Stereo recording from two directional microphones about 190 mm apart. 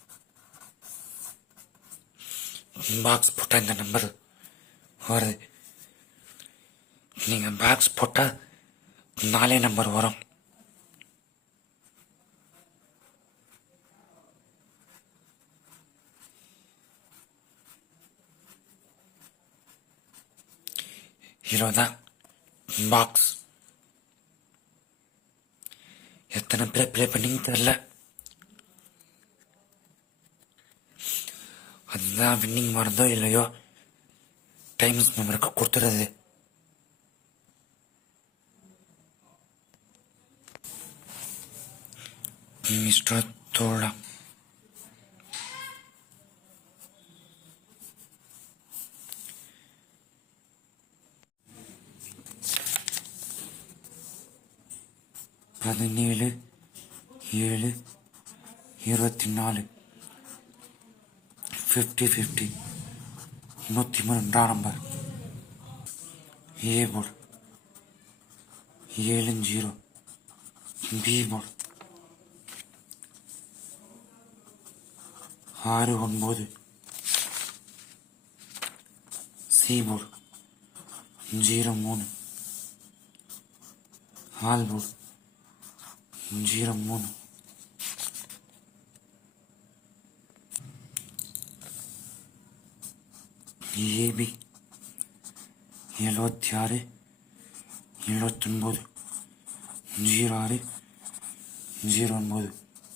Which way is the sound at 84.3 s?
15° left (ahead or behind).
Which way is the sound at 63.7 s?
15° left (ahead or behind).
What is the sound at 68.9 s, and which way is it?
A man's voice, 15° left (ahead or behind).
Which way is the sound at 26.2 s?
15° left (ahead or behind).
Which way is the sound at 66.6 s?
10° left (ahead or behind).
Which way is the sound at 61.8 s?
10° left (ahead or behind).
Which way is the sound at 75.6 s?
15° left (ahead or behind).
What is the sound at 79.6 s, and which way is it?
Speech, 15° left (ahead or behind).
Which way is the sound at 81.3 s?
15° left (ahead or behind).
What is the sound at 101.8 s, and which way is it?
Speech, 15° left (ahead or behind).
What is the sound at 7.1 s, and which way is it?
A man's voice, 10° left (ahead or behind).